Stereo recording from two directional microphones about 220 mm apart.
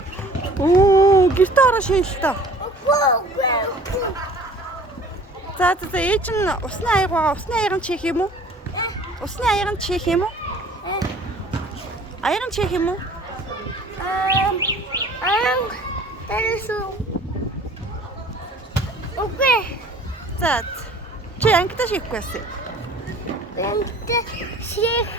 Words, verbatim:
Oo, гэртээ ороо шинэлтэ. За за ээж нь усны аяг байгаа. Усны аяг нь чих юм уу? Усны аяг нь чих юм уу? Аяг нь чих юм уу? Аа. Аа. Тэрсүү. Окей. За. Чи ангитай шихгүй байсан. Ангитай ших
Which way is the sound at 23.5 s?
15° left (ahead or behind).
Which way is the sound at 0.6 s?
15° left (ahead or behind).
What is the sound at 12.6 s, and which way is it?
A child's voice, 5° left (ahead or behind).